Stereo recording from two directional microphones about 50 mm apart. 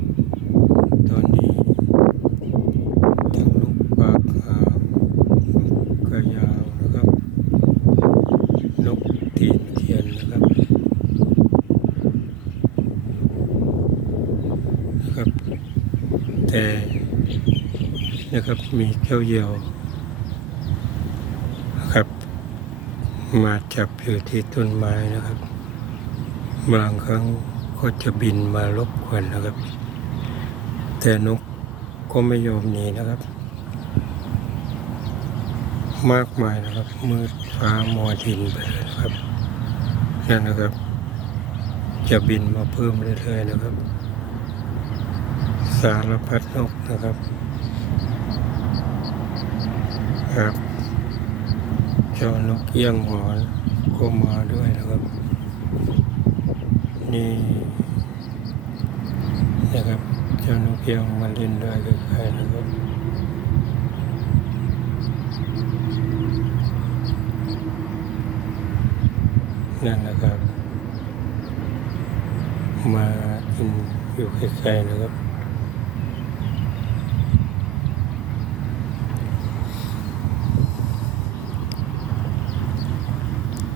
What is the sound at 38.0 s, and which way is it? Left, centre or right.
Speech, centre.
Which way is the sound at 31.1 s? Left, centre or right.
Left.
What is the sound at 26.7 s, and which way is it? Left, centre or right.
Speech, left.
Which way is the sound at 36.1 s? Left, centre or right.
Left.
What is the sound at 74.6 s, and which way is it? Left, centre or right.
Speech, left.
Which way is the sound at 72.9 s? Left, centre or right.
Left.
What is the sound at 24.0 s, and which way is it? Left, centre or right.
Speech, left.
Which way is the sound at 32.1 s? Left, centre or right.
Left.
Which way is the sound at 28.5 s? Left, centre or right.
Left.